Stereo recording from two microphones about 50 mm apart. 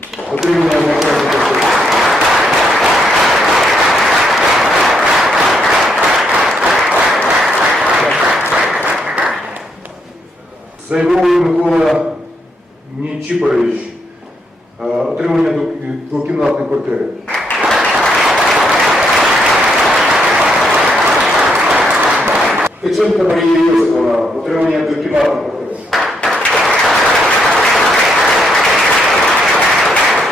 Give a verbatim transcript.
Зайбовий Микола Нічіпорович, отримання двокімнатної квартири. Печенко Марія Йосифовна, отримання двокімнатної квартири.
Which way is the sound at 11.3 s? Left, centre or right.
Centre.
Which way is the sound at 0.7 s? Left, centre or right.
Centre.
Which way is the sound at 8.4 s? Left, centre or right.
Right.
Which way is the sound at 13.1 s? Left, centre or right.
Centre.